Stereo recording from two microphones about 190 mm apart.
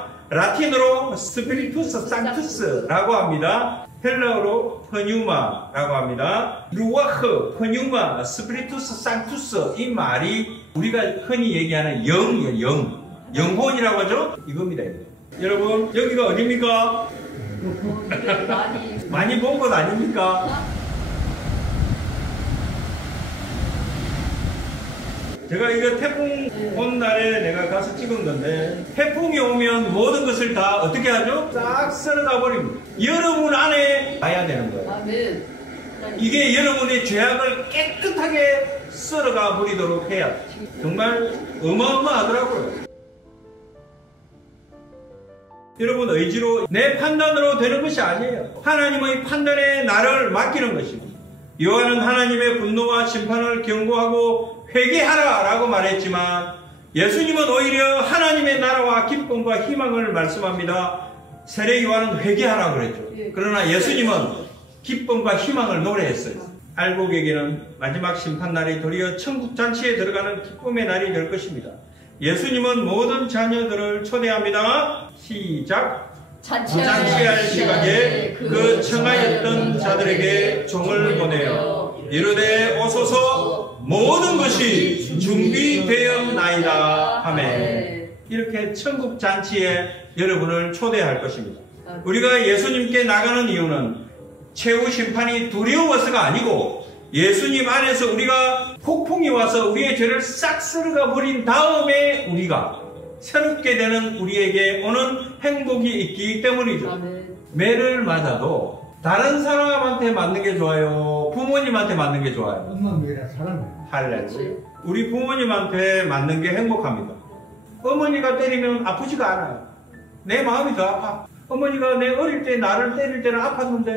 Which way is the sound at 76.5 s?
30° left (ahead or behind).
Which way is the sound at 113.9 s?
Centre (ahead or behind).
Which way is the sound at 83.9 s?
Centre (ahead or behind).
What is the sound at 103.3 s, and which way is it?
Speech, centre (ahead or behind).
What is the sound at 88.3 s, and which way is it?
A man's voice, centre (ahead or behind).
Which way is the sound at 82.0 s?
Centre (ahead or behind).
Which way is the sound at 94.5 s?
Centre (ahead or behind).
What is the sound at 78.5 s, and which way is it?
A man's voice, centre (ahead or behind).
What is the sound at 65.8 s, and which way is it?
A man's voice, centre (ahead or behind).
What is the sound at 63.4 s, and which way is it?
A man's voice, centre (ahead or behind).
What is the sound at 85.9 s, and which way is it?
A man's voice, centre (ahead or behind).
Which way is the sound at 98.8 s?
Centre (ahead or behind).